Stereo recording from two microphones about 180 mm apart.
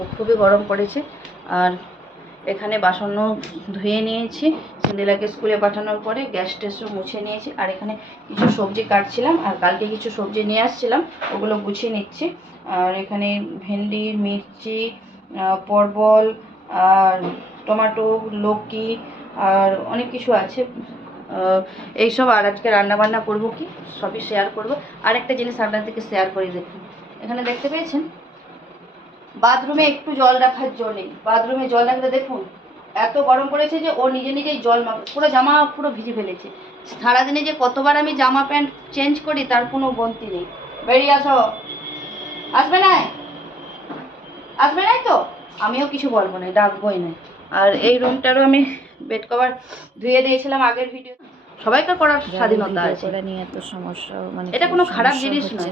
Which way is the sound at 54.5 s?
5° left (ahead or behind).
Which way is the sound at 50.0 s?
10° right (ahead or behind).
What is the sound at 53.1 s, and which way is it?
Speech, 30° right (ahead or behind).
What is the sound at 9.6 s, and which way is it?
A woman's voice, 15° right (ahead or behind).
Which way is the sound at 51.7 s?
5° left (ahead or behind).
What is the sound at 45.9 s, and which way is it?
A woman's voice, 10° left (ahead or behind).